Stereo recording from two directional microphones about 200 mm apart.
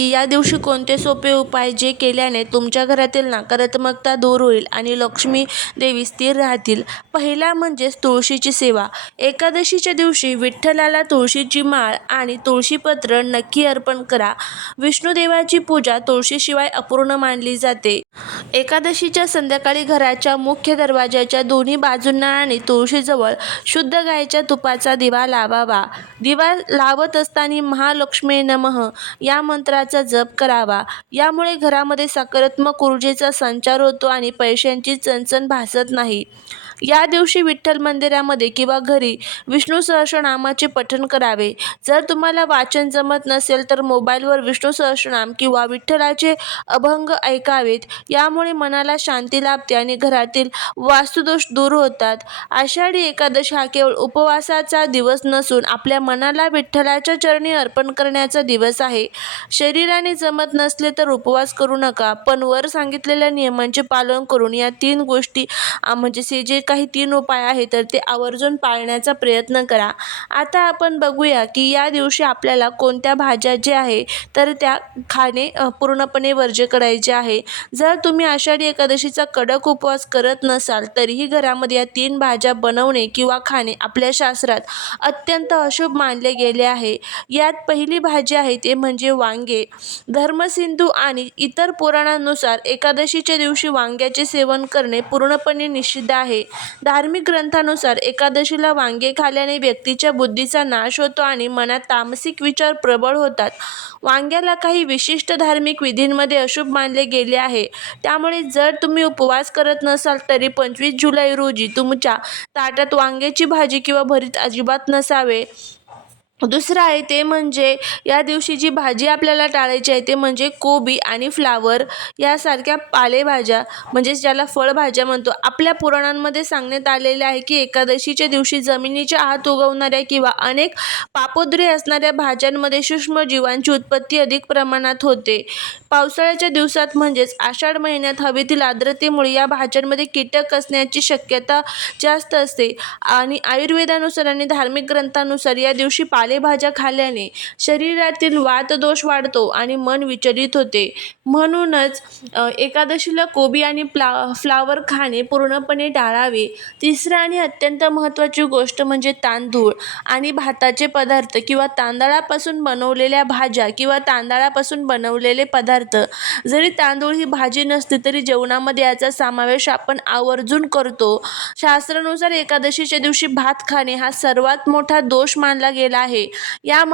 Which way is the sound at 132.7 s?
45° right (ahead or behind).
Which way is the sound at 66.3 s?
50° right (ahead or behind).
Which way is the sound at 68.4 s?
30° right (ahead or behind).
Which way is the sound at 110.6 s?
45° right (ahead or behind).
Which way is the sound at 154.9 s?
40° right (ahead or behind).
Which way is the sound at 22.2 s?
50° right (ahead or behind).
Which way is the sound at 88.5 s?
45° right (ahead or behind).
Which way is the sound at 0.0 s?
45° right (ahead or behind).